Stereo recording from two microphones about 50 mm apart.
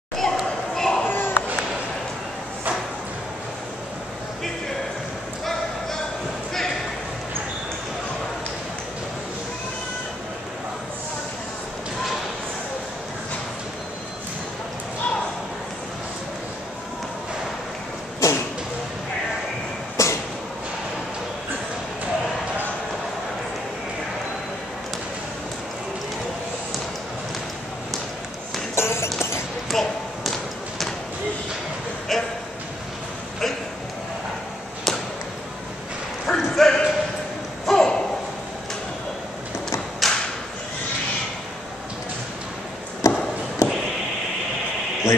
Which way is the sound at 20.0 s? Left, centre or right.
Left.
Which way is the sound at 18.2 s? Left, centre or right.
Left.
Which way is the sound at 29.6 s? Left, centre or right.
Centre.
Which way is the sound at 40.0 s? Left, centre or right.
Centre.